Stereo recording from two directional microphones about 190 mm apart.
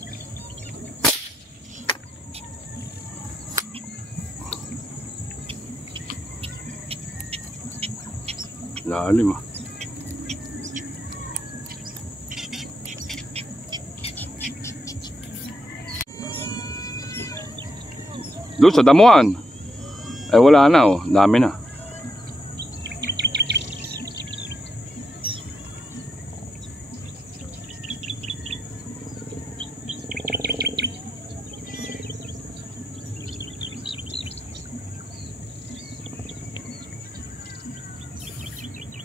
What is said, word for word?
Lalim ah. Doon sa damuhan. Eh wala na oh, dami na.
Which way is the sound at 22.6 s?
60° right (ahead or behind).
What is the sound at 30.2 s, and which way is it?
Insect, 55° right (ahead or behind).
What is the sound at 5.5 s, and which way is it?
Music, 30° right (ahead or behind).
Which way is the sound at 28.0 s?
35° right (ahead or behind).